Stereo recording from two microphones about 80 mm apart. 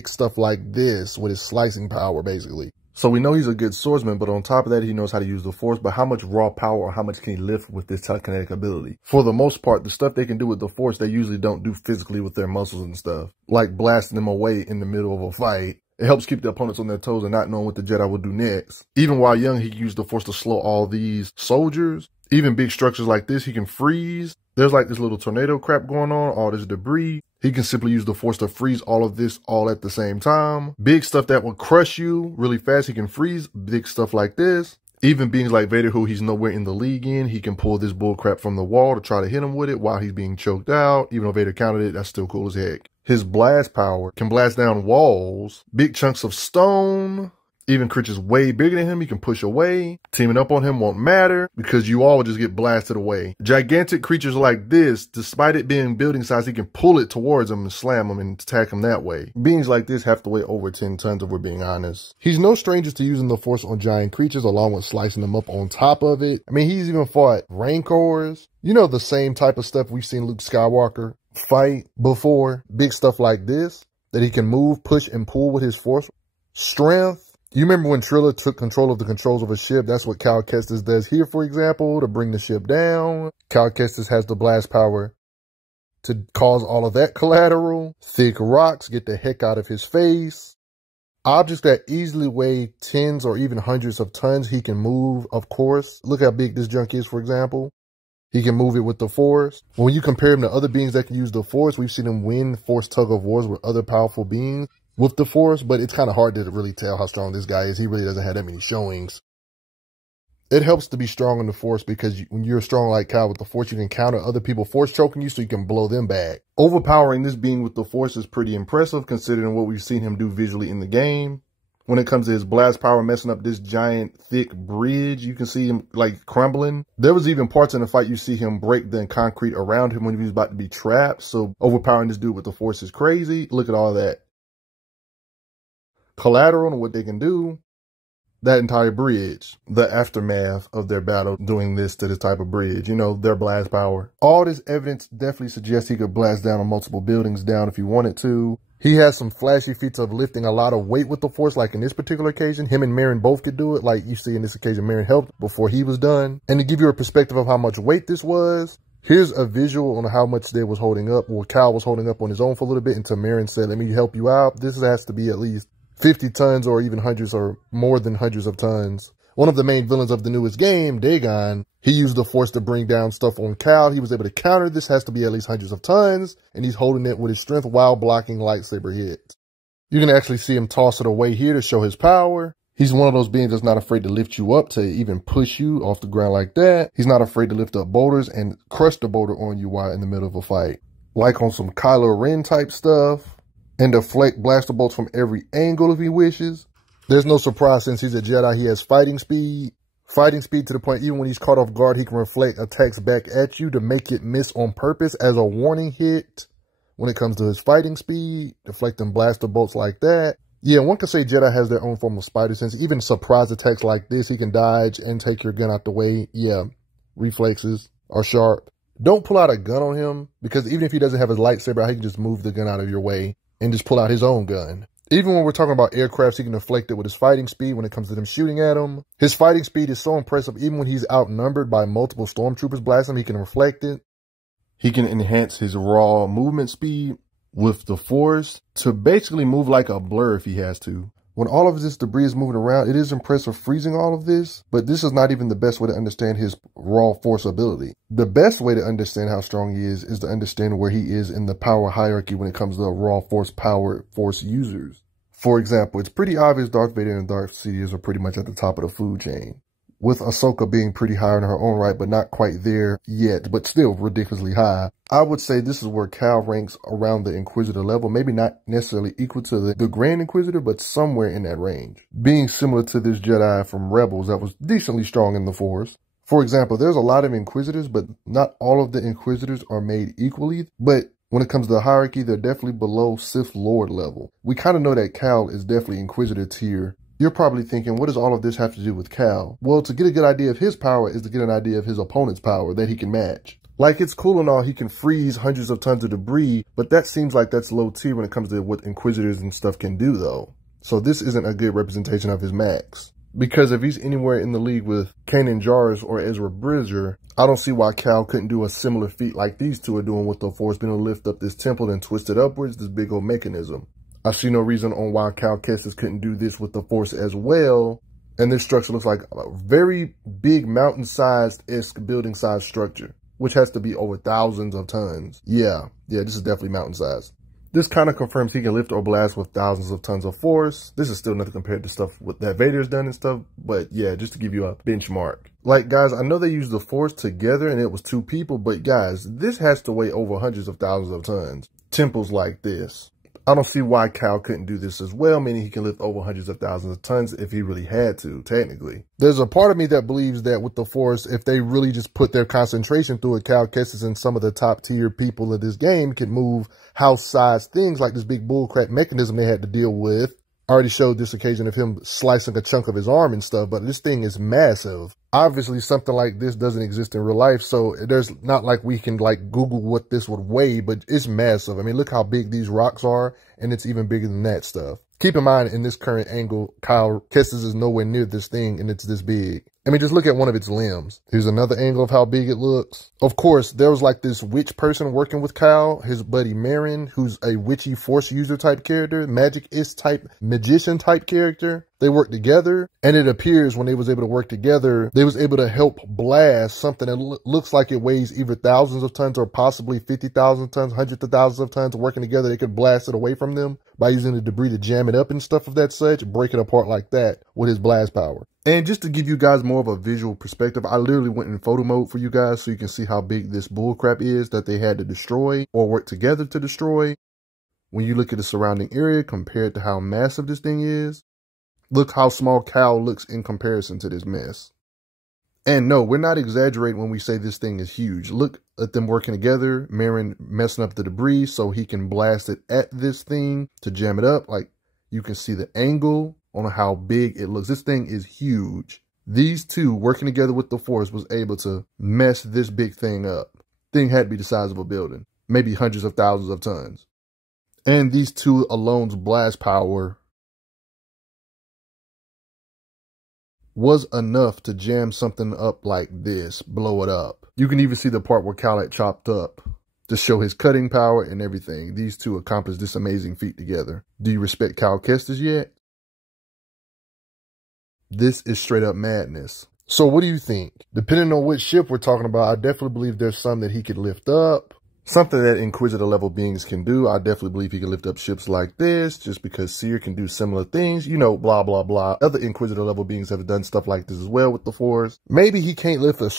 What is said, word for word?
stuff like this with his slicing power, basically. So we know he's a good swordsman, but on top of that, he knows how to use the force. But how much raw power or how much can he lift with this telekinetic ability? For the most part, the stuff they can do with the force, they usually don't do physically with their muscles and stuff. Like blasting them away in the middle of a fight. It helps keep the opponents on their toes and not knowing what the Jedi will do next. Even while young, he can use the force to slow all these soldiers. Even big structures like this, he can freeze. There's like this little tornado crap going on, all this debris. He can simply use the force to freeze all of this all at the same time. Big stuff that will crush you really fast, he can freeze big stuff like this. Even beings like Vader, who he's nowhere in the league in, he can pull this bull crap from the wall to try to hit him with it while he's being choked out. Even though Vader countered it, that's still cool as heck. His blast power can blast down walls, big chunks of stone. Even creatures way bigger than him, he can push away. Teaming up on him won't matter because you all will just get blasted away. Gigantic creatures like this, despite it being building size, he can pull it towards him and slam him and attack him that way. Beings like this have to weigh over ten tons if we're being honest. He's no stranger to using the force on giant creatures along with slicing them up on top of it. I mean, he's even fought Rancors. You know, the same type of stuff we've seen Luke Skywalker fight before. Big stuff like this that he can move, push, and pull with his force. Strength. You remember when Trilla took control of the controls of a ship? That's what Cal Kestis does here, for example, to bring the ship down. Cal Kestis has the blast power to cause all of that collateral. Thick rocks get the heck out of his face. Objects that easily weigh tens or even hundreds of tons, he can move, of course. Look how big this junk is, for example. He can move it with the force. When you compare him to other beings that can use the force, we've seen him win force tug of wars with other powerful beings with the force, but it's kind of hard to really tell how strong this guy is. He really doesn't have that many showings. It helps to be strong in the force because you, when you're strong like Cal with the force, you can counter other people force choking you so you can blow them back. Overpowering this being with the force is pretty impressive considering what we've seen him do visually in the game. When it comes to his blast power messing up this giant thick bridge, you can see him like crumbling. There was even parts in the fight you see him break the concrete around him when he was about to be trapped. So overpowering this dude with the force is crazy. Look at all that collateral and what they can do. That entire bridge, the aftermath of their battle doing this to this type of bridge, you know, their blast power. All this evidence definitely suggests he could blast down on multiple buildings down if he wanted to. He has some flashy feats of lifting a lot of weight with the force, like in this particular occasion. Him and Merrin both could do it. Like you see in this occasion, Merrin helped before he was done. And to give you a perspective of how much weight this was, here's a visual on how much they was holding up. Well, Cal was holding up on his own for a little bit until Merrin said, let me help you out. This has to be at least fifty tons or even hundreds or more than hundreds of tons. One of the main villains of the newest game, Dagon, he used the force to bring down stuff on Cal. He was able to counter this, has to be at least hundreds of tons, and he's holding it with his strength while blocking lightsaber hits. You can actually see him toss it away here to show his power. He's one of those beings that's not afraid to lift you up, to even push you off the ground like that. He's not afraid to lift up boulders and crush the boulder on you while in the middle of a fight. Like on some Kylo Ren type stuff. And deflect blaster bolts from every angle if he wishes. There's no surprise since he's a Jedi, he has fighting speed. Fighting speed to the point even when he's caught off guard, he can reflect attacks back at you to make it miss on purpose as a warning hit. When it comes to his fighting speed, deflecting blaster bolts like that. Yeah, one could say Jedi has their own form of spider sense. Even surprise attacks like this, he can dodge and take your gun out the way. Yeah, reflexes are sharp. Don't pull out a gun on him because even if he doesn't have his lightsaber, he can just move the gun out of your way and just pull out his own gun. Even when we're talking about aircrafts, he can deflect it with his fighting speed when it comes to them shooting at him. His fighting speed is so impressive, even when he's outnumbered by multiple stormtroopers blasting him, he can reflect it. He can enhance his raw movement speed with the force to basically move like a blur if he has to. When all of this debris is moving around, it is impressive freezing all of this, but this is not even the best way to understand his raw force ability. The best way to understand how strong he is is to understand where he is in the power hierarchy when it comes to raw force power force users. For example, it's pretty obvious Darth Vader and Darth Sidious are pretty much at the top of the food chain, with Ahsoka being pretty high in her own right, but not quite there yet, but still ridiculously high. I would say this is where Cal ranks around the Inquisitor level, maybe not necessarily equal to the, the Grand Inquisitor, but somewhere in that range. Being similar to this Jedi from Rebels that was decently strong in the Force. For example, there's a lot of Inquisitors, but not all of the Inquisitors are made equally, but when it comes to the hierarchy, they're definitely below Sith Lord level. We kind of know that Cal is definitely Inquisitor tier. You're probably thinking, what does all of this have to do with Cal? Well, to get a good idea of his power is to get an idea of his opponent's power that he can match. Like, it's cool and all, he can freeze hundreds of tons of debris, but that seems like that's low tier when it comes to what Inquisitors and stuff can do, though. So this isn't a good representation of his max. Because if he's anywhere in the league with Kanan Jarrus or Ezra Bridger, I don't see why Cal couldn't do a similar feat like these two are doing with the Force, being able to lift up this temple and twist it upwards, this big old mechanism. I see no reason on why Cal Kestis couldn't do this with the Force as well. And this structure looks like a very big mountain-sized-esque building-sized structure, which has to be over thousands of tons. Yeah, yeah, this is definitely mountain-sized. This kind of confirms he can lift or blast with thousands of tons of force. This is still nothing compared to stuff with that Vader's done and stuff. But yeah, just to give you a benchmark. Like, guys, I know they used the Force together and it was two people. But guys, this has to weigh over hundreds of thousands of tons. Temples like this. I don't see why Cal couldn't do this as well, meaning he can lift over hundreds of thousands of tons if he really had to, technically. There's a part of me that believes that with the Force, if they really just put their concentration through it, Cal Kestis and some of the top tier people of this game can move house-sized things like this big bullcrap mechanism they had to deal with. I already showed this occasion of him slicing a chunk of his arm and stuff, but this thing is massive. Obviously, something like this doesn't exist in real life, so there's not like we can like Google what this would weigh, but it's massive. I mean, look how big these rocks are, and it's even bigger than that stuff. Keep in mind, in this current angle, Cal Kestis is nowhere near this thing, and it's this big. I mean, just look at one of its limbs. Here's another angle of how big it looks. Of course, there was like this witch person working with Cal, his buddy Merrin, who's a witchy force user type character, magic-ist type, magician type character. They worked together, and it appears when they was able to work together, they was able to help blast something that lo looks like it weighs either thousands of tons or possibly fifty thousand tons, hundreds of thousands of tons. Working together, they could blast it away from them by using the debris to jam it up and stuff of that such, break it apart like that with his blast power. And just to give you guys more of a visual perspective, I literally went in photo mode for you guys so you can see how big this bullcrap is that they had to destroy or work together to destroy. When you look at the surrounding area compared to how massive this thing is, look how small Cal looks in comparison to this mess. And no, we're not exaggerating when we say this thing is huge. Look at them working together, Merrin messing up the debris so he can blast it at this thing to jam it up. Like, you can see the angle on how big it looks. This thing is huge. These two working together with the Force was able to mess this big thing up. Thing had to be the size of a building, maybe hundreds of thousands of tons. And these two alone's blast power was enough to jam something up like this, blow it up. You can even see the part where Cal had chopped up to show his cutting power and everything. These two accomplished this amazing feat together. Do you respect Cal Kestis yet? This is straight up madness. So what do you think? Depending on which ship we're talking about, I definitely believe there's some that he could lift up. Something that Inquisitor level beings can do. I definitely believe he can lift up ships like this just because Seer can do similar things. You know, blah, blah, blah. Other Inquisitor level beings have done stuff like this as well with the Force. Maybe he can't lift a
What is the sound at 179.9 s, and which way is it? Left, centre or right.
Speech, right.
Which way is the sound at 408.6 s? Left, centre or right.
Right.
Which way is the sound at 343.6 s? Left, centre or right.
Right.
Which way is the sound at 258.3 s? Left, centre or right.
Right.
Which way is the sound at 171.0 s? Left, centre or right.
Right.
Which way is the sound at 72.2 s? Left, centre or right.
Right.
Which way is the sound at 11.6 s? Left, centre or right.
Right.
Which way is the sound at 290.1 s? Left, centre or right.
Right.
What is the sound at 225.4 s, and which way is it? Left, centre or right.
Speech, right.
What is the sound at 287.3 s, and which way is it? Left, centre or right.
Speech, right.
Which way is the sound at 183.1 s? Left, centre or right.
Right.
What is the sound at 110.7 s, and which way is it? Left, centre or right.
Speech, right.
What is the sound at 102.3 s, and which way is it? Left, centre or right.
Speech, right.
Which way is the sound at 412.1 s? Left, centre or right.
Right.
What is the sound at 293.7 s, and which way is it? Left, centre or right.
Speech, right.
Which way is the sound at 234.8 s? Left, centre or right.
Right.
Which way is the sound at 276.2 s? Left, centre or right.
Right.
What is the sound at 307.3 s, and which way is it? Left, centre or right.
Speech, right.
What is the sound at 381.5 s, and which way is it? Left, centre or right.
Speech, right.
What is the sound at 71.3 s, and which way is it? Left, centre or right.
Speech, right.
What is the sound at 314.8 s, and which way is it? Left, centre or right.
Speech, centre.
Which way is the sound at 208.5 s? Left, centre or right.
Right.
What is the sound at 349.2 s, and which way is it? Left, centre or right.
Speech, right.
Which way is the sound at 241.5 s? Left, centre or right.
Right.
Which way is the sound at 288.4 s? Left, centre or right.
Centre.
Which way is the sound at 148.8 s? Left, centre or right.
Right.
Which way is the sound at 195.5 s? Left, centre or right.
Right.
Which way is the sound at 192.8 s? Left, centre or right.
Right.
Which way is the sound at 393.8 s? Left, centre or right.
Right.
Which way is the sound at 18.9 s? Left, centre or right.
Centre.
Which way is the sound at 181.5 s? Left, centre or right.
Right.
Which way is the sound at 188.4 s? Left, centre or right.
Right.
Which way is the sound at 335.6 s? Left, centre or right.
Right.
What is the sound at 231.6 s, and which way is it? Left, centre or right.
Speech, right.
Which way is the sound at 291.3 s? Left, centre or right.
Right.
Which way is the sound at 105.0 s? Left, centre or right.
Right.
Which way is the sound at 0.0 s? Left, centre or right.
Right.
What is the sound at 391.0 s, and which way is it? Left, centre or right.
Speech, right.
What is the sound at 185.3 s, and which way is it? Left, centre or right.
Speech, right.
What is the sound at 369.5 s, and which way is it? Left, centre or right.
A man's voice, right.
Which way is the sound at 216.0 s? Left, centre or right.
Right.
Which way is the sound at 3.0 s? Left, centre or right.
Right.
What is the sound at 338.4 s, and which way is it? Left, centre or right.
Speech, right.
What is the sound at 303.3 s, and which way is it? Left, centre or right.
Speech, right.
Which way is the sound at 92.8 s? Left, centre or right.
Right.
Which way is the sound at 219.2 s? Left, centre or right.
Right.